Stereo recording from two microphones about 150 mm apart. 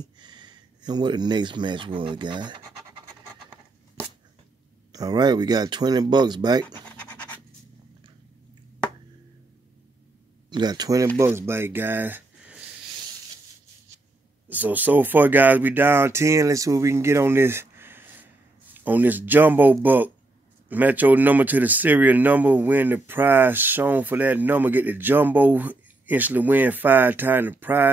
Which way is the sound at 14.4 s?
10° right (ahead or behind).